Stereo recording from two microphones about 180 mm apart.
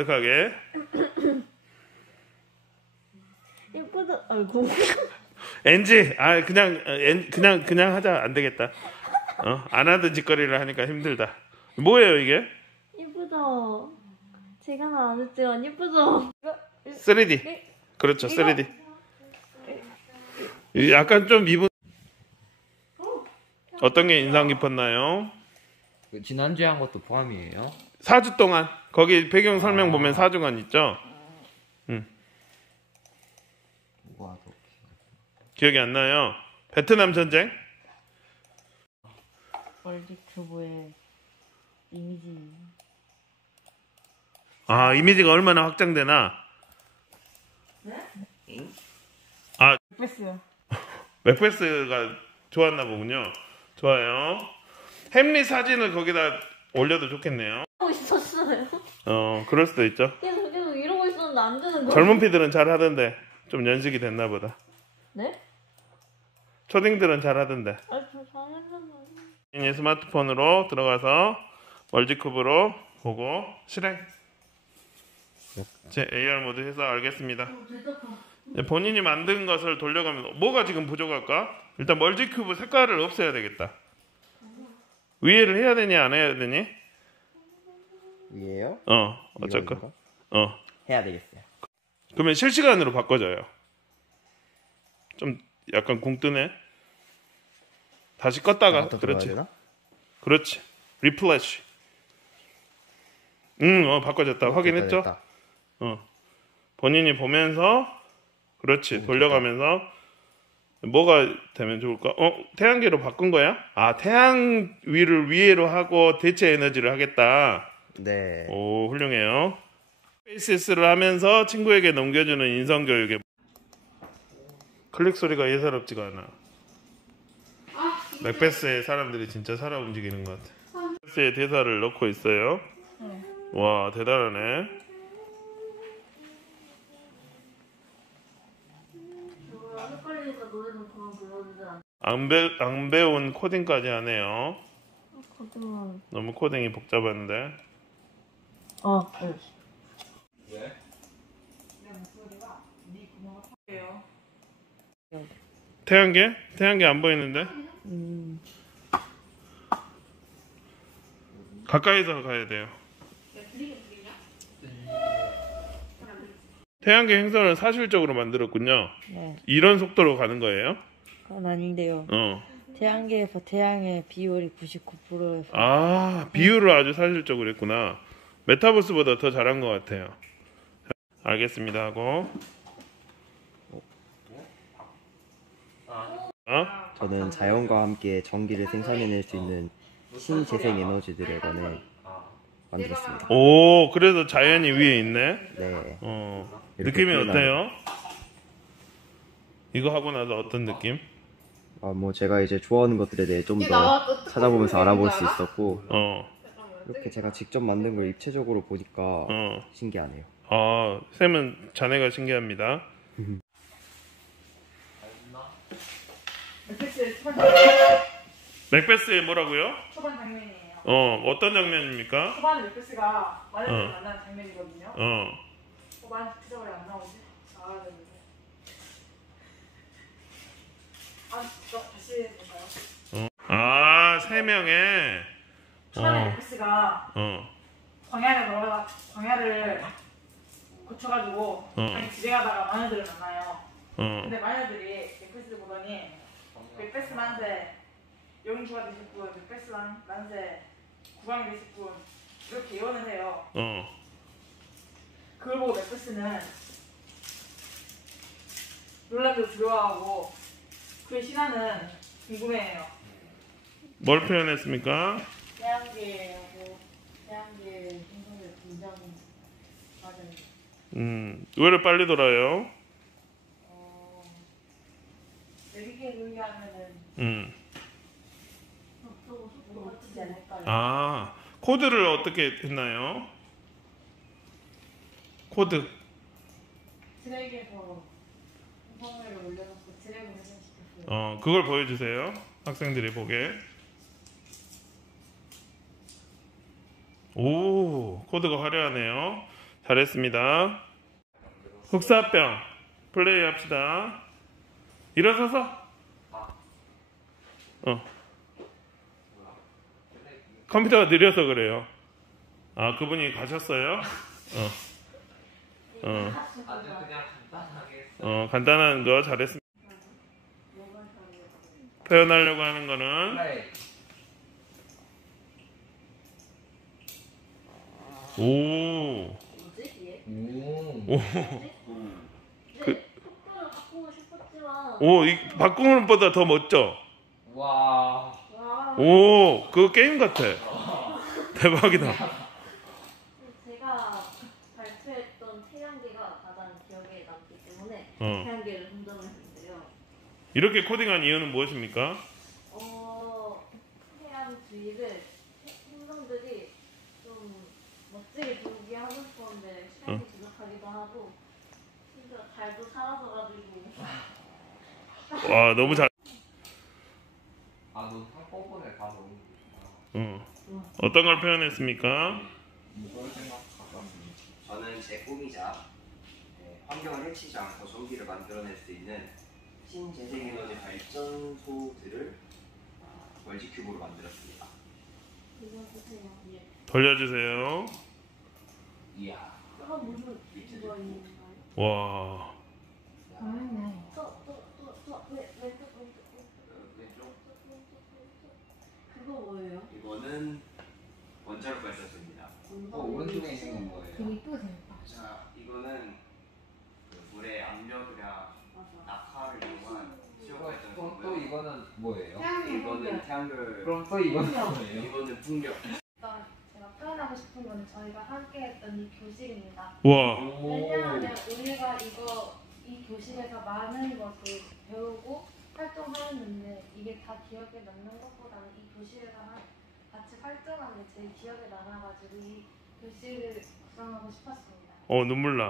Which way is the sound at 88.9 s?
5° left (ahead or behind).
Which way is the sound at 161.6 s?
5° left (ahead or behind).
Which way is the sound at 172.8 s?
40° right (ahead or behind).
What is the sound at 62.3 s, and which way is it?
A man's voice, 10° right (ahead or behind).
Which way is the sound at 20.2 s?
10° left (ahead or behind).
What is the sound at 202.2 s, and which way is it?
Speech, 35° right (ahead or behind).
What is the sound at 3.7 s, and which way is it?
Speech, 60° right (ahead or behind).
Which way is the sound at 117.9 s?
70° left (ahead or behind).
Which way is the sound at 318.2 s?
10° right (ahead or behind).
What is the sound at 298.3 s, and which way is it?
A man's voice, centre (ahead or behind).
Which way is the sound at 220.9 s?
10° right (ahead or behind).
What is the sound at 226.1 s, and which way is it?
A woman's voice, 10° left (ahead or behind).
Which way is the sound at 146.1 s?
Centre (ahead or behind).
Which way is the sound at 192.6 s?
50° right (ahead or behind).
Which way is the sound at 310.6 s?
10° right (ahead or behind).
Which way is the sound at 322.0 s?
10° right (ahead or behind).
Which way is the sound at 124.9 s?
5° left (ahead or behind).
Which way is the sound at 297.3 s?
Centre (ahead or behind).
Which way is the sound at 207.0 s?
35° right (ahead or behind).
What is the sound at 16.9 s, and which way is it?
Speech, 5° left (ahead or behind).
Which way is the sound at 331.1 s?
5° right (ahead or behind).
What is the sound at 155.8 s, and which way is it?
A man's voice, centre (ahead or behind).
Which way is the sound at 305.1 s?
10° right (ahead or behind).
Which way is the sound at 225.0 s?
10° right (ahead or behind).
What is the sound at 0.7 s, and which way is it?
Laughter, 60° right (ahead or behind).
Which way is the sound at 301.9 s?
10° right (ahead or behind).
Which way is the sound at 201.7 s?
25° right (ahead or behind).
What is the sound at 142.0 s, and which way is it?
A man's voice, 5° left (ahead or behind).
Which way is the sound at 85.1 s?
10° left (ahead or behind).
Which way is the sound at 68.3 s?
40° left (ahead or behind).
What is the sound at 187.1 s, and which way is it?
Speech, 40° right (ahead or behind).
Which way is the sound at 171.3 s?
40° right (ahead or behind).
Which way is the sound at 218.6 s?
10° right (ahead or behind).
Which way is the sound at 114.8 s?
5° right (ahead or behind).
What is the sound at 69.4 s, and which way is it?
Speech, 10° left (ahead or behind).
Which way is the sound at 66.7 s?
10° right (ahead or behind).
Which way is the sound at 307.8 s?
5° right (ahead or behind).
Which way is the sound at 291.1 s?
Centre (ahead or behind).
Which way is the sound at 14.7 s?
45° right (ahead or behind).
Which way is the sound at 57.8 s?
50° left (ahead or behind).